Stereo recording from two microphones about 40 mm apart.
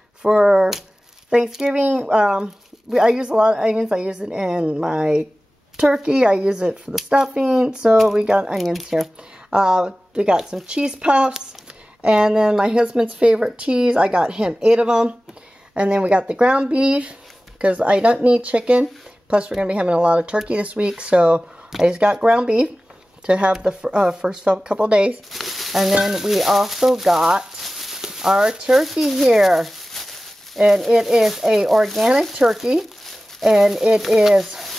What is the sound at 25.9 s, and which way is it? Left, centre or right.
Stir, centre.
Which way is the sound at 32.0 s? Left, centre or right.
Centre.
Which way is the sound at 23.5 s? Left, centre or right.
Centre.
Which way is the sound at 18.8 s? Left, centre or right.
Right.